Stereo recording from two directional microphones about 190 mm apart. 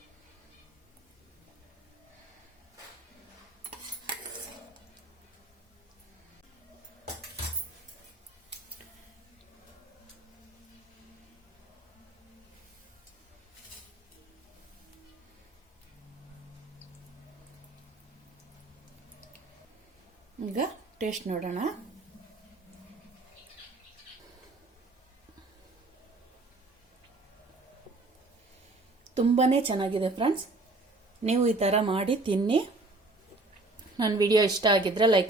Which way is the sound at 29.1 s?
35° right (ahead or behind).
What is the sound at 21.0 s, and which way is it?
Speech, 40° right (ahead or behind).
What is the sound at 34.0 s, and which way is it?
A woman's voice, 20° right (ahead or behind).